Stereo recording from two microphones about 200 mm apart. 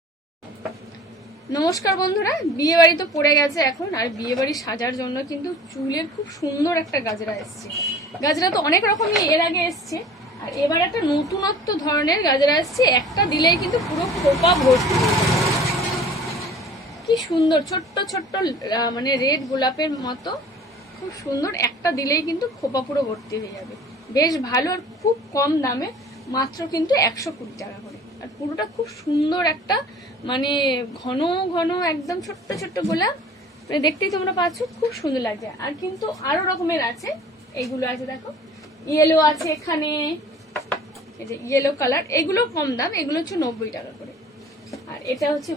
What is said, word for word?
নমস্কার বন্ধুরা, বিয়ে বাড়ি তো পড়ে গেছে এখন, আর বিয়ে বাড়ি সাজার জন্য কিন্তু চুলের খুব সুন্দর একটা গাজরা এসছে। গাজরা তো অনেক রকমই এর আগে এসছে, আর এবার একটা নতুনত্ব ধরনের গাজরা এসছে। একটা দিলেই কিন্তু পুরো খোপা ভর্তি, কি সুন্দর ছোট্ট ছোট্ট মানে রেড গোলাপের মতো খুব সুন্দর। একটা দিলেই কিন্তু খোপা পুরো ভর্তি হয়ে যাবে, বেশ ভালো। আর খুব কম দামে, মাত্র কিন্তু একশো কুড়ি টাকা করে। আর পুরোটা খুব সুন্দর একটা মানে ঘন ঘন একদম ছোট্ট ছোট্ট গোলাপ, মানে দেখতেই তোমরা পাচ্ছ, খুব সুন্দর লাগবে। আর কিন্তু আরো রকমের আছে, এইগুলো আছে দেখো, ইয়েলো আছে এখানে, এই যে ইয়েলো কালার, এগুলো কম দাম, এগুলো হচ্ছে নব্বই টাকা করে। আর এটা হচ্ছে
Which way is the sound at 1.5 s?
15° left (ahead or behind).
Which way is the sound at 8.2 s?
15° left (ahead or behind).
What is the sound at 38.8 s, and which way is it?
A woman's voice, 15° left (ahead or behind).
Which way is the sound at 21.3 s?
15° left (ahead or behind).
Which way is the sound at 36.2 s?
15° left (ahead or behind).